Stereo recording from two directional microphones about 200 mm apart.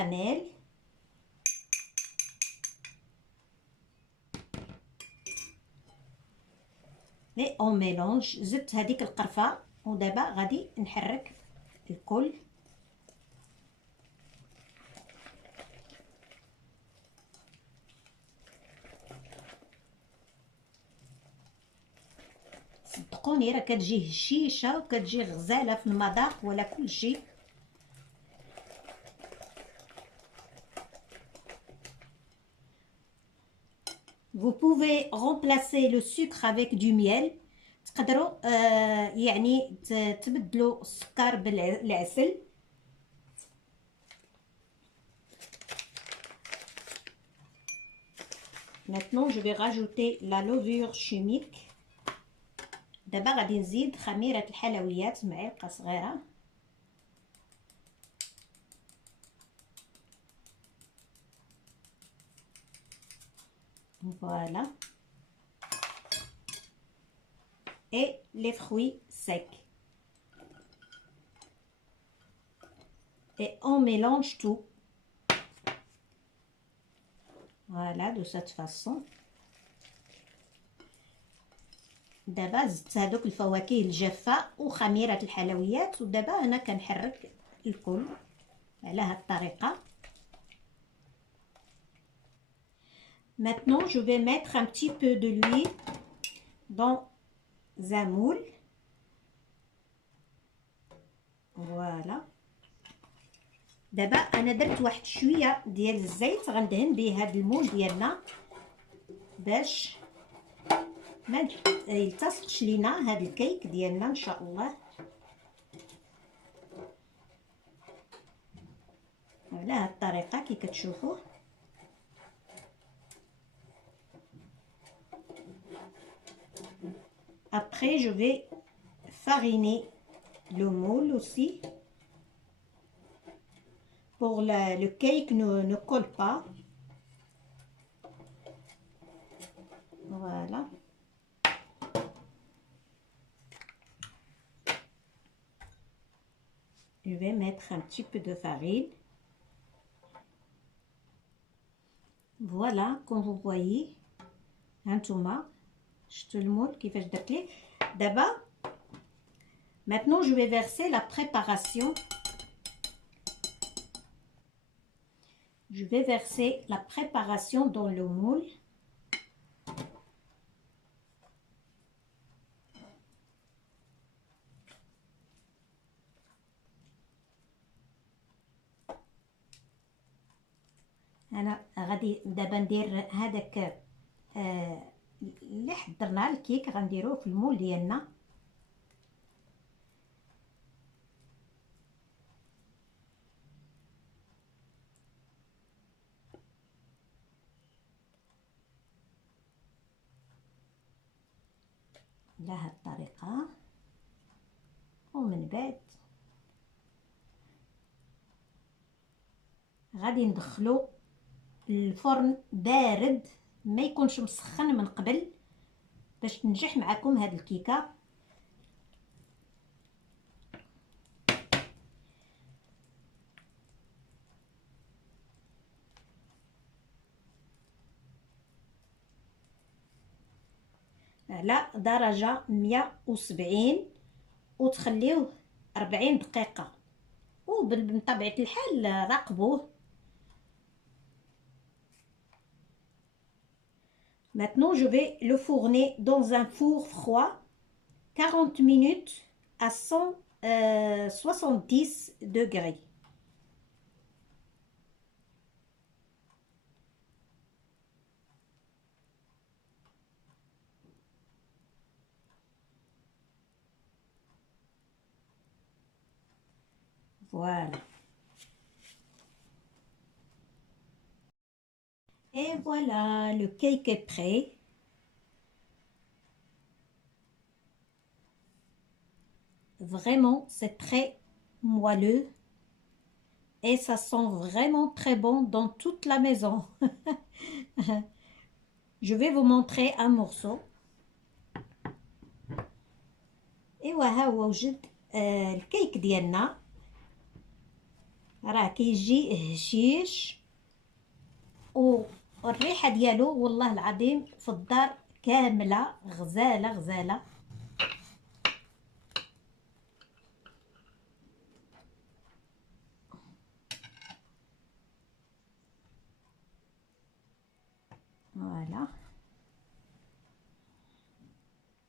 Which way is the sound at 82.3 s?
30° left (ahead or behind).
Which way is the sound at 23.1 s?
30° left (ahead or behind).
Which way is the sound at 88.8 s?
30° left (ahead or behind).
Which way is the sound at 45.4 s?
35° left (ahead or behind).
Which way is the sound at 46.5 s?
40° left (ahead or behind).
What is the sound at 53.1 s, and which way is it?
Speech, 35° left (ahead or behind).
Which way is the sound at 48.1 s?
35° left (ahead or behind).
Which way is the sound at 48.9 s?
30° left (ahead or behind).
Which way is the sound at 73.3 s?
25° left (ahead or behind).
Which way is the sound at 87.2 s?
30° left (ahead or behind).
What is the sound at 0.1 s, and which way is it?
Speech, 25° left (ahead or behind).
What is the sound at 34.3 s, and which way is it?
Speech, 30° left (ahead or behind).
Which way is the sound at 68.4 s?
30° left (ahead or behind).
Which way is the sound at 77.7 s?
30° left (ahead or behind).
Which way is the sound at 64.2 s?
25° left (ahead or behind).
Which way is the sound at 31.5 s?
10° left (ahead or behind).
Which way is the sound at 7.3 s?
30° left (ahead or behind).